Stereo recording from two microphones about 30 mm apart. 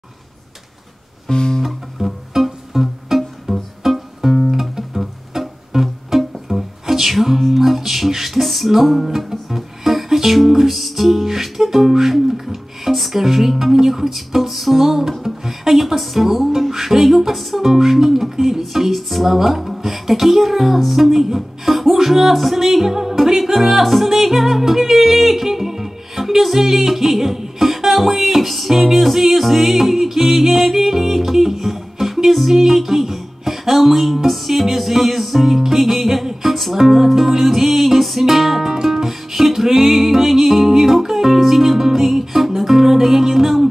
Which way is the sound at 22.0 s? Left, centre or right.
Centre.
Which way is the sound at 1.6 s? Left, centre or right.
Centre.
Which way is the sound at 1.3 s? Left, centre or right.
Centre.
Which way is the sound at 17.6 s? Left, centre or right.
Centre.